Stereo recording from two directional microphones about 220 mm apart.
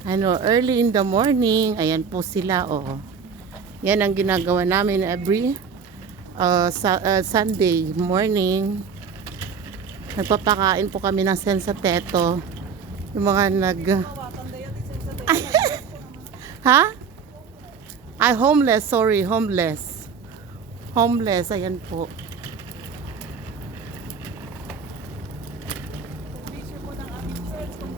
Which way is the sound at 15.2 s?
10° right (ahead or behind).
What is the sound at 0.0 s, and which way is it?
Speech, 15° right (ahead or behind).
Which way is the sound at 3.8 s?
10° right (ahead or behind).